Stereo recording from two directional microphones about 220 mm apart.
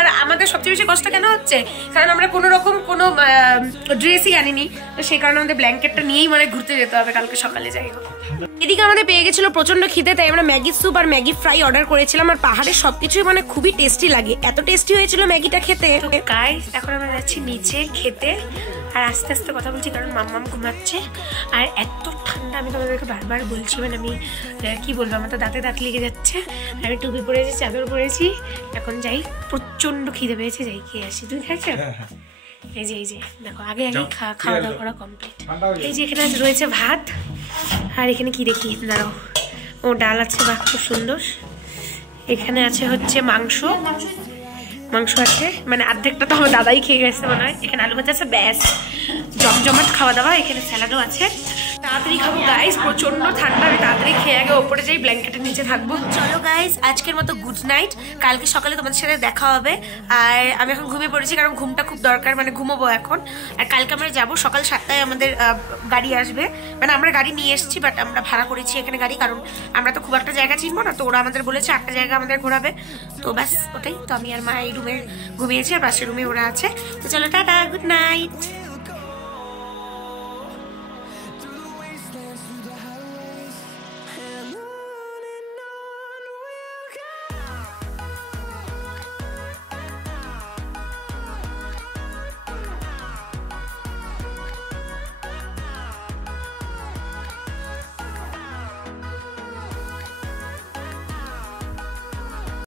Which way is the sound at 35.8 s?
5° left (ahead or behind).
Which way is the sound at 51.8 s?
5° left (ahead or behind).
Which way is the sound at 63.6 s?
Centre (ahead or behind).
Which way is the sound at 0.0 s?
5° left (ahead or behind).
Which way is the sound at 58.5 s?
Centre (ahead or behind).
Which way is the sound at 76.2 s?
40° right (ahead or behind).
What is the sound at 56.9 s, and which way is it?
A woman's voice, 20° right (ahead or behind).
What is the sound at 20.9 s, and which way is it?
Speech, 5° left (ahead or behind).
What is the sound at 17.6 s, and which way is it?
A woman's voice, 5° left (ahead or behind).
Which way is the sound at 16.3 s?
5° left (ahead or behind).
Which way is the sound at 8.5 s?
5° right (ahead or behind).